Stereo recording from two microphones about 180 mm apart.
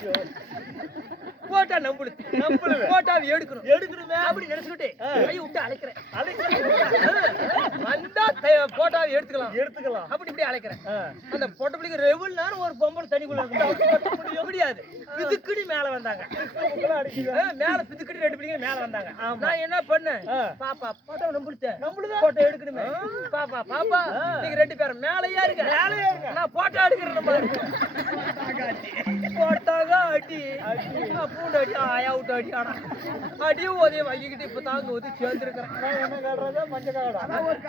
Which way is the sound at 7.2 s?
65° right (ahead or behind).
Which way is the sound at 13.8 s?
65° right (ahead or behind).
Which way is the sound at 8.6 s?
5° left (ahead or behind).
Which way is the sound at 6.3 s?
65° right (ahead or behind).